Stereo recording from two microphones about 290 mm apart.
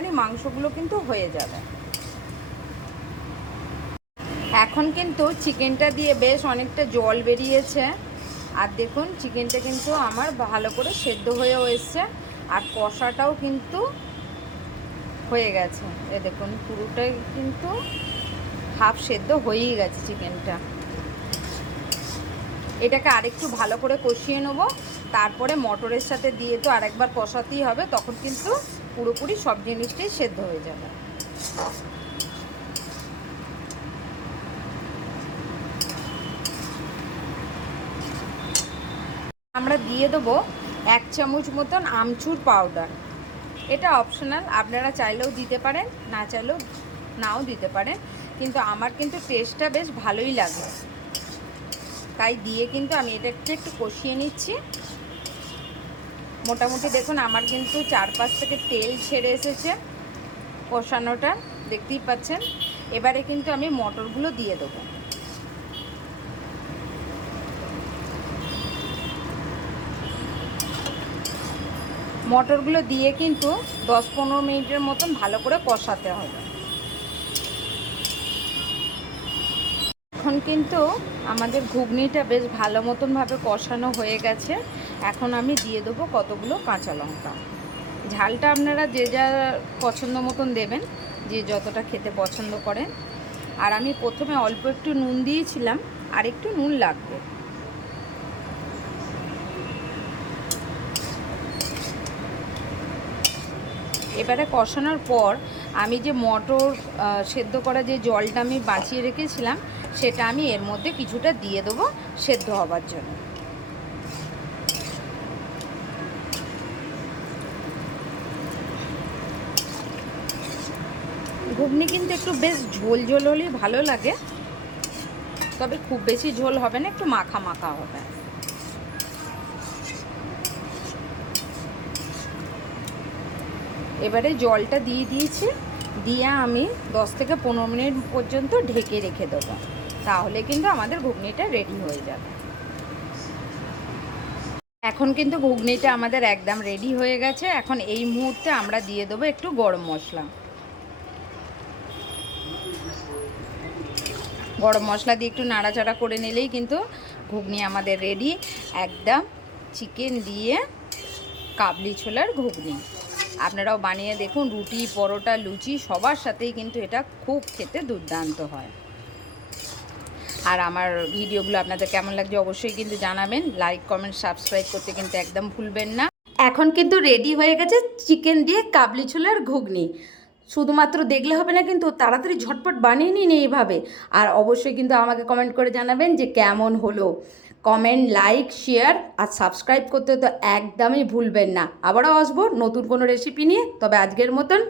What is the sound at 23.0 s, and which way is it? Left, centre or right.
A woman's voice, centre.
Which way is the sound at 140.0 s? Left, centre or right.
Centre.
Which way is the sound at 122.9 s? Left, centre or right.
Centre.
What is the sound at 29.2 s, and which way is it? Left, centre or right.
A woman's voice, centre.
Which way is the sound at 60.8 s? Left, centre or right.
Centre.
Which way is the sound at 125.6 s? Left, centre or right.
Centre.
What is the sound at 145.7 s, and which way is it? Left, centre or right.
A woman's voice, centre.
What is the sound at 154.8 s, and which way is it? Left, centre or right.
Speech, centre.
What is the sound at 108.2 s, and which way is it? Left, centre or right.
Speech, centre.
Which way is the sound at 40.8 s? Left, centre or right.
Centre.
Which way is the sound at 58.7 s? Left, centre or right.
Centre.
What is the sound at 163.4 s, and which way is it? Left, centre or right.
Speech, centre.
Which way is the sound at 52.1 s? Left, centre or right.
Centre.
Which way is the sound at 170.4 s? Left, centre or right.
Centre.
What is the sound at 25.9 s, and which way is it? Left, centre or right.
A woman's voice, centre.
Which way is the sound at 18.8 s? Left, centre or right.
Centre.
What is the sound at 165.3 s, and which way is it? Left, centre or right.
Speech, centre.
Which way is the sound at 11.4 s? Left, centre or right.
Centre.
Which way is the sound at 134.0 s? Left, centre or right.
Centre.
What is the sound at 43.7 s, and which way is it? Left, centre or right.
A woman's voice, centre.